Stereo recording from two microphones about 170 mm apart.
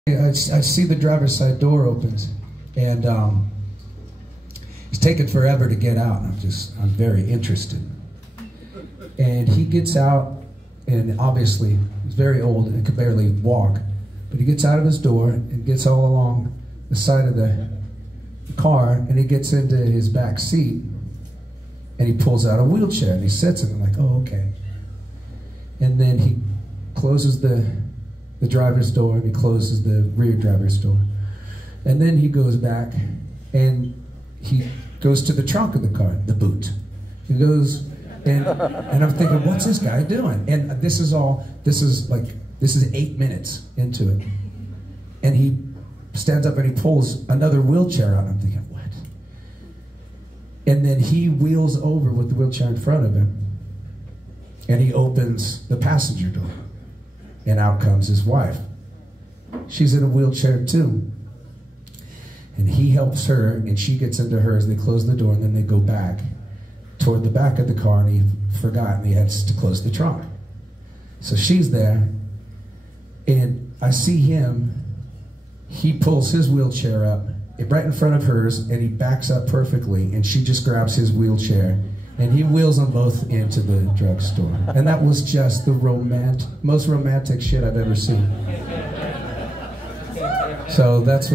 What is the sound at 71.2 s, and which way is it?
A man's voice, 55° right (ahead or behind).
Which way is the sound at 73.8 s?
55° right (ahead or behind).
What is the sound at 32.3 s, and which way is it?
Speech, 50° right (ahead or behind).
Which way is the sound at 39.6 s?
55° right (ahead or behind).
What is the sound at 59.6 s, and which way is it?
Speech, 55° right (ahead or behind).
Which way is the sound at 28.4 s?
60° right (ahead or behind).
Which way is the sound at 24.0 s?
50° right (ahead or behind).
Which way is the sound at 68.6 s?
50° right (ahead or behind).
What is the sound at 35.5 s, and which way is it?
Speech, 60° right (ahead or behind).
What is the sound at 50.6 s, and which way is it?
Speech, 55° right (ahead or behind).